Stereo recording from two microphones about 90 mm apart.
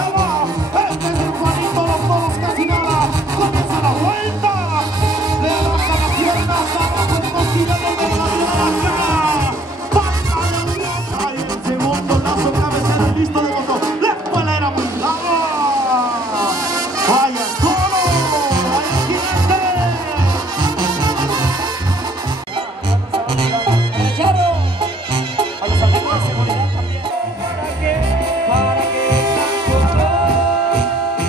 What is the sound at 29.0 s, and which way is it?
Music, 55° right (ahead or behind).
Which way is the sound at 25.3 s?
70° right (ahead or behind).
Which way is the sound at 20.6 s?
50° right (ahead or behind).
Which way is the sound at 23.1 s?
75° right (ahead or behind).